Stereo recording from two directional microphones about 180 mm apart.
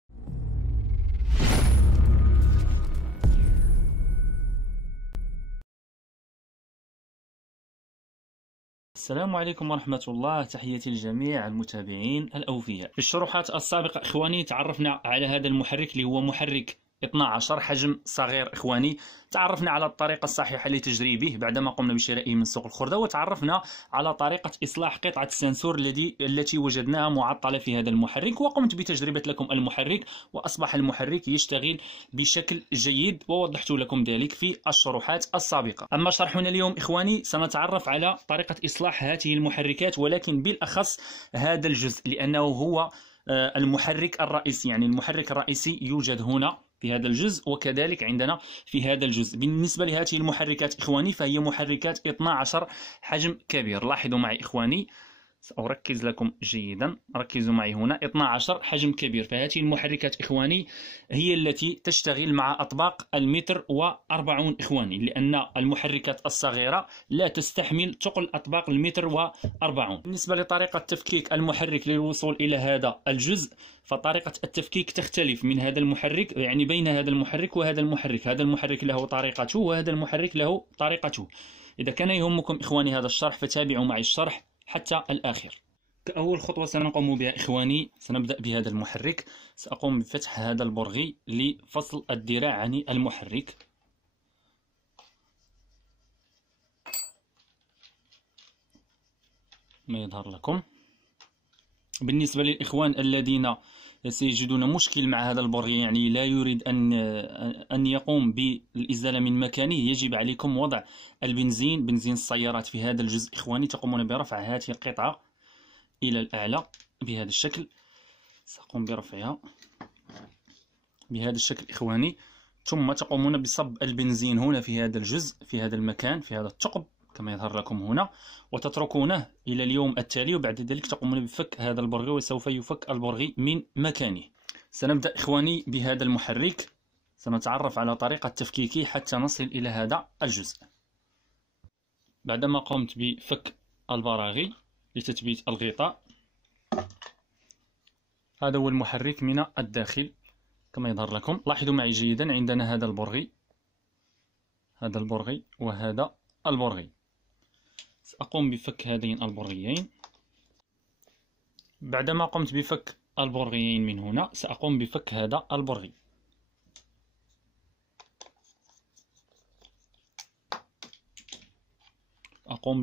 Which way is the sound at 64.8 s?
45° right (ahead or behind).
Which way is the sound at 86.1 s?
55° right (ahead or behind).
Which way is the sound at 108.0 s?
30° right (ahead or behind).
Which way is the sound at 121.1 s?
25° right (ahead or behind).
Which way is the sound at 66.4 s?
20° right (ahead or behind).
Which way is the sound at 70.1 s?
20° right (ahead or behind).